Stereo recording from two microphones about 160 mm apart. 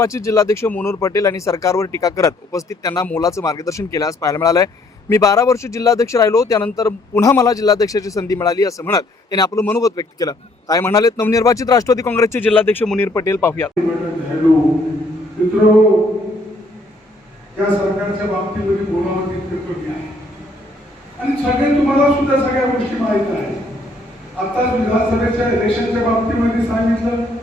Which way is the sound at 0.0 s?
20° left (ahead or behind).